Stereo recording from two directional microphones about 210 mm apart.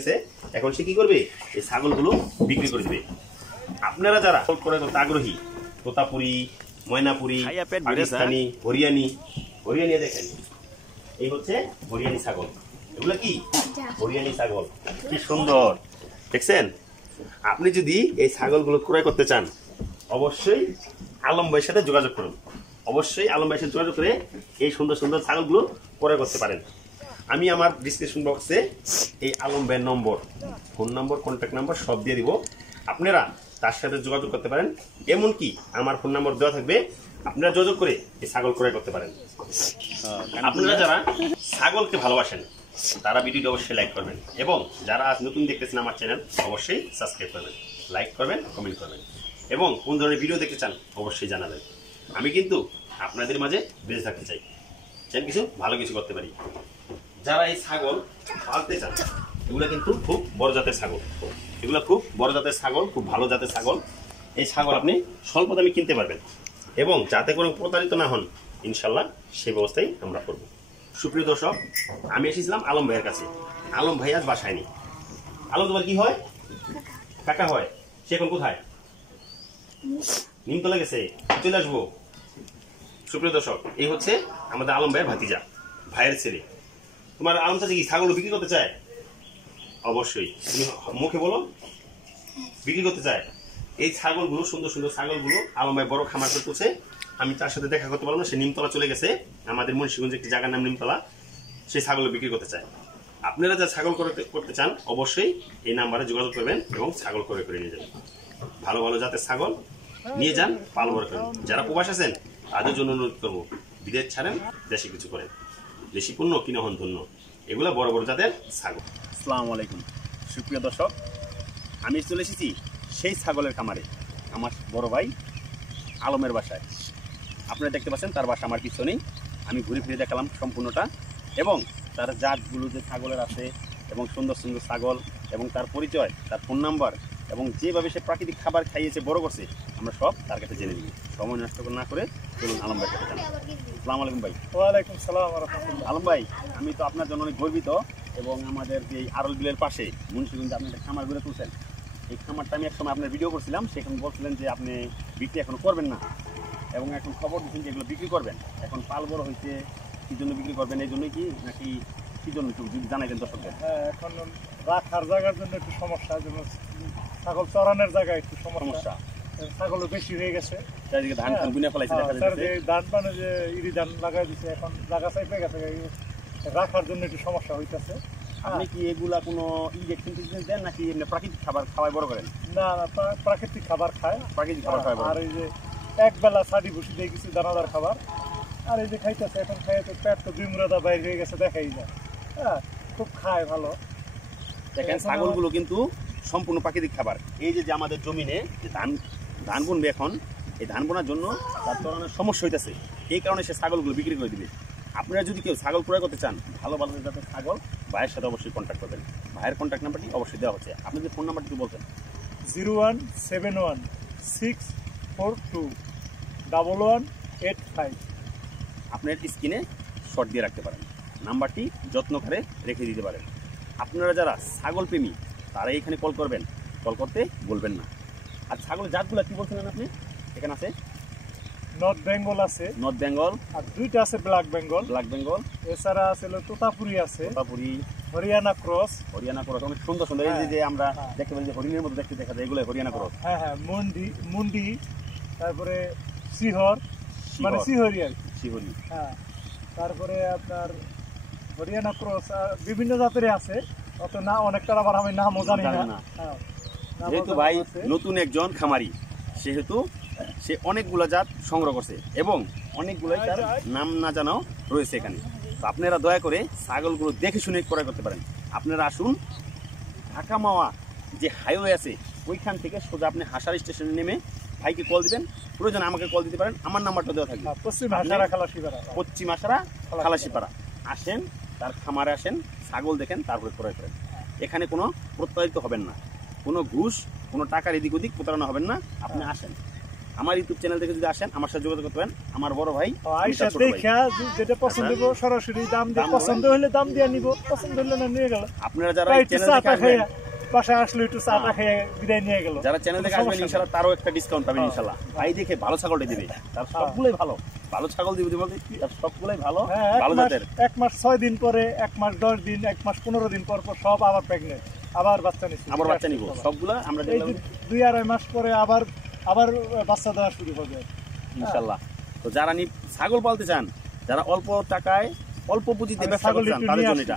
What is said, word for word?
এখন সে কি করবে, এই ছাগলগুলো বিক্রি করে দিবে। আপনারা যারা ক্রয় করতে আগ্রহী, তোতাপুরি, ময়নাপুরি, পাকিস্তানি, হরিয়ানি, হরিয়ানি দেখেন এই হচ্ছে হরিয়ানি ছাগল। এগুলো কি হরিয়ানি ছাগল, কি সুন্দর দেখছেন। আপনি যদি এই ছাগলগুলো ক্রয় করতে চান অবশ্যই আলম ভাইয়ের সাথে যোগাযোগ করুন। অবশ্যই আলম ভাইয়ের সাথে যোগাযোগ করে এই সুন্দর সুন্দর ছাগলগুলো ক্রয় করতে পারেন। আমি আমার ডিসক্রিপশন বক্সে এই আলম ভাইয়ের নম্বর, ফোন নম্বর, কন্ট্যাক্ট নাম্বার সব দিয়ে দিব। আপনারা তার সাথে যোগাযোগ করতে পারেন। এমনকি আমার ফোন নাম্বার দেওয়া থাকবে, আপনারা যোগাযোগ করে এই ছাগল ক্রয় করতে পারেন। আপনারা যারা ছাগলকে ভালোবাসেন তারা ভিডিওটি অবশ্যই লাইক করবেন, এবং যারা আজ নতুন দেখতেছেন আমার চ্যানেল অবশ্যই সাবস্ক্রাইব করবেন, লাইক করবেন, কমেন্ট করবেন, এবং কোন ধরনের ভিডিও দেখতে চান অবশ্যই জানাবেন। আমি কিন্তু আপনাদের মাঝে বেঁচে থাকতে চাই, চাই কিছু ভালো কিছু করতে পারি। যারা এই ছাগল পালতে চান, এগুলো কিন্তু খুব বড় জাতের ছাগল, এগুলো খুব বড় জাতের ছাগল, খুব ভালো জাতের ছাগল। এই ছাগল আপনি স্বল্প দামে কিনতে পারবেন, এবং যাতে কোনো প্রতারিত না হন ইনশাল্লাহ সেই ব্যবস্থাই আমরা করব। সুপ্রিয় দর্শক, আমি এসেছিলাম আলম ভাইয়ের কাছে। আলম ভাই আজ বাসায় নেই। আলম তোমার কি হয়? কাকা হয়। সে এখন কোথায়? নিমতলা গেছে, চলে আসবো। সুপ্রিয় দর্শক, এই হচ্ছে আমাদের আলম ভাইয়ের ভাতিজা, ভাইয়ের ছেলে। তোমার আলম চাচা কি ছাগল বিক্রি করতে চায়? অবশ্যই, তুমি মুখে বলো বিক্রি করতে চায়। এই ছাগলগুলো, সুন্দর সুন্দর ছাগলগুলো আলম ভাই বড় খামার করতেছে। আমি তার সাথে দেখা করতে পারলাম না, সে নিমতলা চলে গেছে। আমাদের মুন্সিগঞ্জে একটি জায়গার নাম নিমতলা, সেই ছাগল বিক্রি করতে চায়। আপনারা যা ছাগল করতে চান অবশ্যই এই নাম্বারে যোগাযোগ করবেন এবং ছাগল করে করে নিয়ে যাবেন। ভালো ভালো জাতের ছাগল নিয়ে যান, পালন করেন। যারা প্রবাস আছেন তাদের জন্য অনুরোধ করবো, বিদেশ ছাড়েন, দেশে কিছু করেন। দেশি পণ্য কিনে হন ধন্য। এগুলো বড় বড় জাতের ছাগল। আসসালামু আলাইকুম সুপ্রিয় দর্শক, আমি চলে এসেছি সেই ছাগলের খামারে, আমার বড় ভাই আলমের বাসায়। আপনারা দেখতে পাচ্ছেন তার বাসা আমার পিছনেই। আমি ঘুরে ফিরে দেখালাম সম্পূর্ণটা, এবং তার জাতগুলো যে ছাগলের আছে, এবং সুন্দর সুন্দর ছাগল, এবং তার পরিচয়, তার ফোন নাম্বার, এবং যেভাবে সে প্রাকৃতিক খাবার খাইয়েছে বড় করছে, আমরা সব তার কাছে জেনে নিই। সময় নষ্ট না করে চলুন আলম ভাইয়ের কাছে জানাই। আসসালামু আলাইকুম ভাই। ওয়ালাইকুম সালাম ওয়া রাহমাতুল্লাহ। আলম ভাই, আমি তো আপনার জন্য অনেক গর্বিত, এবং আমাদের যে আরল বিলের পাশে মুন্সিগঞ্জে আপনি একটা খামার গড়ে তুলছেন। এই খামারটা আমি একসময় আপনার ভিডিও করছিলাম, সেখানে বলছিলেন যে আপনি বিক্রি এখন করবেন না, এবং এখন খবর দিচ্ছেন যে এগুলো বিক্রি করবেন। এখন পাল বড় হয়েছে, কী জন্য বিক্রি করবেন, এই জন্যই কি নাকি কী জন্য একটু জানাইবেন দর্শকদের? হ্যাঁ, এখন রাখার জায়গার জন্য একটু সমস্যা, যেমন ছাগল চড়ানোর জায়গায় একটু সমস্যা, ছাগলও বেশি হয়ে গেছে। ধান ধান মানে যে ইরি ধান লাগাই দিচ্ছে, এখন জায়গা চাইপে গেছে, রাখার জন্য একটু সমস্যা হইতেছে। আপনি কি এগুলা কোনো ইনজেকশন দেন নাকি এমনি প্রাকৃতিক খাবার খাওয়াই বড় করেন? না না, প্রাকৃতিক খাবার খায়, প্রাকৃতিক খাবার খায়। আর এই যে এক বেলা ছাড়ি ভুসি দিয়ে কিছু দানাদার খাবার, আর এই যে খাইতেছে এখন, খাই তো পেট তো দুই মুরাদা বাইরে হয়ে গেছে, দেখাই যায়। হ্যাঁ, খুব খায় ভালো। দেখেন ছাগলগুলো কিন্তু সম্পূর্ণ প্রাকৃতিক খাবার। এই যে আমাদের জমিনে যে ধান ধান বুনবে এখন, এই ধান বোনার জন্য তার চড়ানোর সমস্যা হইতেছে, এই কারণে সে ছাগলগুলো বিক্রি করে দিবে। আপনারা যদি কেউ ছাগল ক্রয় করতে চান, ভালো ভালো জাতের ছাগল, ভাইয়ের সাথে অবশ্যই কন্ট্যাক্ট করবেন। ভাইয়ের কন্ট্যাক্ট নাম্বারটি অবশ্যই দেওয়া হচ্ছে। আপনি যে ফোন নাম্বারটি বলতেন, zero one seven one six four two double one eight five. আপনার স্ক্রিনে শর্ট দিয়ে রাখতে পারেন, নাম্বারটি যত্ন করে রেখে দিতে পারেন। আপনারা যারা ছাগল প্রেমী তারা এখানে কল করবেন, কল করতে বলবেন না। আর ছাগলের জাতগুলো কি বলছিলেন আপনি? এখানে আছে নর্থ বেঙ্গল আছে, নর্থ বেঙ্গল, আর দুইটা আছে ব্ল্যাক বেঙ্গল, ব্ল্যাক বেঙ্গল। এছাড়া আছে তোতাপুরি আছে, তোতাপুরি, হরিয়ানা ক্রস, হরিয়ানা ক্রস অনেক সুন্দর সুন্দর। এই যে আমরা দেখতে পাই যে হরিণের মতো দেখতে দেখা যায়, এগুলো হরিয়ানা ক্রস। হ্যাঁ হ্যাঁ, মুন্ডি মুন্ডি, তারপরে সিহর মানে সিহরি আর সিহরি। হ্যাঁ, তারপরে আপনার হরিয়ানা ক্রস বিভিন্ন জাতের আছে, অত না অনেকটা আবার আমি নামও জানি না। হ্যাঁ, যেহেতু ভাই নতুন একজন খামারি, সেহেতু সে অনেকগুলো জাত সংগ্রহ করছে এবং অনেকগুলোই তার নাম না জানাও রয়েছে এখানে। তো আপনারা দয়া করে ছাগলগুলো দেখে শুনে ক্রয় করতে পারেন। আপনারা আসুন, ঢাকা মাওয়া যে হাইওয়ে আছে ওইখান থেকে সোজা আপনি হাসার স্টেশনে নেমে ভাইকে কল দিবেন, প্রয়োজন আমাকে কল দিতে পারেন, আমার নাম্বারটা দেওয়া থাকবে। পশ্চিম হাসারা খালাসিপাড়া, পশ্চিম হাসারা খালাসিপাড়া। আসেন, তার খামারে আসেন, ছাগল দেখেন, তারপরে ক্রয় করেন। এখানে কোনো প্রতারিত হবেন না, কোনো ঘুষ, কোনো টাকার এদিক ওদিক প্রতারণা হবেন না। আপনি আসেন, আমার ইউটিউব চ্যানেল থেকে যদি আসেন আমার সাথে যোগাযোগ করতে পারেন। আমার বড় ভাই আইসা দেখা যেটা পছন্দ হবে সরাসরি দাম দিয়ে, পছন্দ হলে দাম দিয়ে নিব, পছন্দ হলে না নিয়ে গেল। আপনারা যারা চ্যানেল থেকে আসবেন, বাসায় আসলে একটু চাটা খেয়ে বিদায় নিয়ে গেল। যারা চ্যানেল থেকে আসবেন ইনশাআল্লাহ তারও একটা ডিসকাউন্ট পাবেন ইনশাআল্লাহ। ভাই দেখে ভালো ছাগলটা দিবে, তার সবগুলাই ভালো, ভালো ছাগল দিবে বলতে তার সবগুলাই ভালো, ভালো জাতের। এক মাস ছয় দিন পরে, এক মাস দশ দিন, এক মাস পনেরো দিন পর পর সব আবার প্রেগনেন্ট, আবার বাচ্চা নিচ্ছে, আবার বাচ্চা নিব সবগুলা। আমরা দুই আড়াই মাস পরে আবার আবার বাচ্চা দেওয়া শুরু হবে ইনশাআল্লাহ। তো যারা ছাগল পালতে চান, যারা অল্প টাকায় অল্প পুঁজিতে ব্যবসা করতে চান, তাদের জন্য এটা।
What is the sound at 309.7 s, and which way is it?
Speech, 10° left (ahead or behind).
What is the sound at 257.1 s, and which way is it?
Speech, 10° right (ahead or behind).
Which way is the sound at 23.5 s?
5° left (ahead or behind).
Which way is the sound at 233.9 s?
10° left (ahead or behind).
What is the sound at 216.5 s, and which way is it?
Speech, 10° left (ahead or behind).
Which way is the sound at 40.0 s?
5° left (ahead or behind).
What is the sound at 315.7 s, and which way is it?
Speech, 10° right (ahead or behind).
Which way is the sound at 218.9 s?
10° right (ahead or behind).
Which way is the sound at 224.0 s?
10° right (ahead or behind).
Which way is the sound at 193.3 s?
10° left (ahead or behind).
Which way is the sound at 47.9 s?
Centre (ahead or behind).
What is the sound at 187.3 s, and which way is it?
Speech, 10° left (ahead or behind).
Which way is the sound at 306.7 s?
15° left (ahead or behind).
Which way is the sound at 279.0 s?
10° right (ahead or behind).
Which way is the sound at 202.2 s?
10° right (ahead or behind).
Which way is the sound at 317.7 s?
10° left (ahead or behind).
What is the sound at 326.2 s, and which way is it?
Speech, 10° left (ahead or behind).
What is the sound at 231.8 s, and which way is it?
Speech, 10° left (ahead or behind).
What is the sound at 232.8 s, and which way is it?
Speech, 10° right (ahead or behind).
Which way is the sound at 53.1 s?
Centre (ahead or behind).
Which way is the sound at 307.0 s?
15° right (ahead or behind).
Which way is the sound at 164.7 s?
10° left (ahead or behind).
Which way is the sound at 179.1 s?
10° right (ahead or behind).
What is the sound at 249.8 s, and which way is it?
A man's voice, 15° left (ahead or behind).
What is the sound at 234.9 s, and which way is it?
A man's voice, 10° right (ahead or behind).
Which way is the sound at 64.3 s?
10° left (ahead or behind).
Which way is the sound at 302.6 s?
10° right (ahead or behind).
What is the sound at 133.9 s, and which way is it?
Speech, centre (ahead or behind).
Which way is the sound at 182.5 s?
10° left (ahead or behind).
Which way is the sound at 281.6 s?
5° right (ahead or behind).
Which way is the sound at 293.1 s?
10° left (ahead or behind).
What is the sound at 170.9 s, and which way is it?
Speech, 5° right (ahead or behind).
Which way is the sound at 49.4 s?
Centre (ahead or behind).